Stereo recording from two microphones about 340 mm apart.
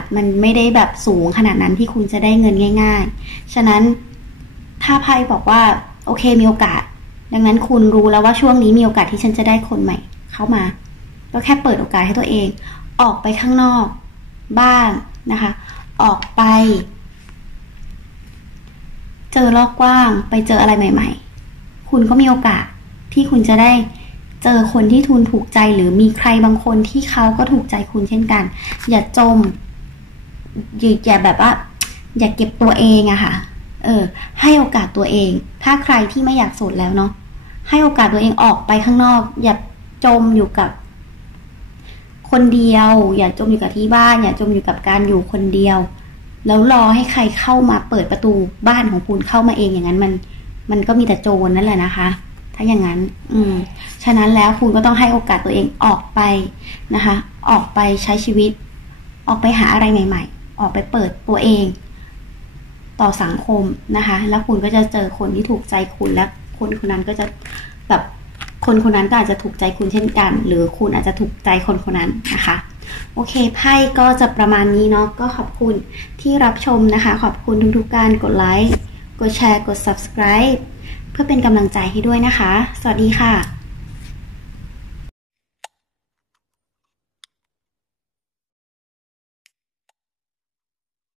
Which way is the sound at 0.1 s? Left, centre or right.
Centre.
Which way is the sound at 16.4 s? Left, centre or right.
Left.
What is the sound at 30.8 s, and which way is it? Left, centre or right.
Speech, left.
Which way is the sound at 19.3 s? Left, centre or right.
Centre.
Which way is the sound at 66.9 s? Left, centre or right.
Left.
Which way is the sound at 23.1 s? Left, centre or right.
Left.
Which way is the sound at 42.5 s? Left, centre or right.
Centre.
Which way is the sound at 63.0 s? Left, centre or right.
Left.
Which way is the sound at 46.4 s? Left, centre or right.
Left.